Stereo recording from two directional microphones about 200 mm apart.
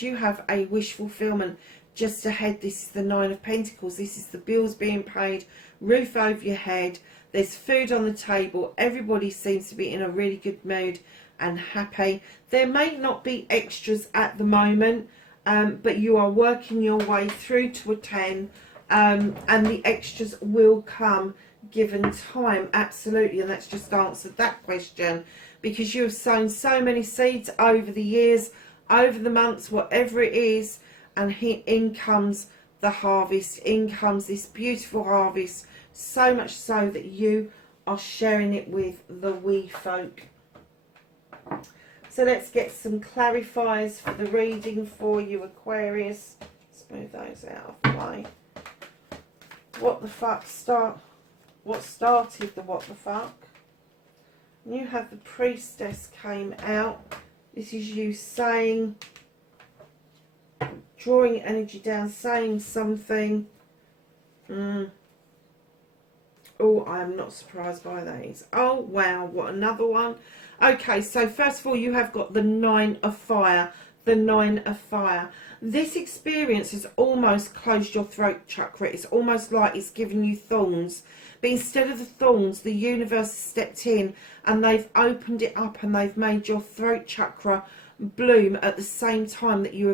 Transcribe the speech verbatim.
you have a wish fulfillment just ahead. This is the Nine of Pentacles. This is the bills being paid, roof over your head, there's food on the table, everybody seems to be in a really good mood and happy. There may not be extras at the moment, um, but you are working your way through to a ten, um, and the extras will come given time. Absolutely. And that's just answered that question, because you have sown so many seeds over the years, over the months, whatever it is, and in comes the harvest, in comes this beautiful harvest, so much so that you are sharing it with the wee folk. So let's get some clarifiers for the reading for you, Aquarius. Smooth those out of the way. What the fuck start? What started the what the fuck? And you have the Priestess came out. This is you saying, drawing energy down, saying something. Mm. Oh, I am not surprised by these. Oh, wow, what another one. Okay, so first of all, you have got the Nine of Fire. The Nine of Fire. This experience has almost closed your throat chakra. It's almost like it's giving you thorns. But instead of the thorns, the universe has stepped in and they've opened it up and they've made your throat chakra bloom at the same time that you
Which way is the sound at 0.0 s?
45° left (ahead or behind).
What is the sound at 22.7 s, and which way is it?
Speech, 50° left (ahead or behind).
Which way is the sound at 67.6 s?
45° left (ahead or behind).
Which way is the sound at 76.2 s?
45° left (ahead or behind).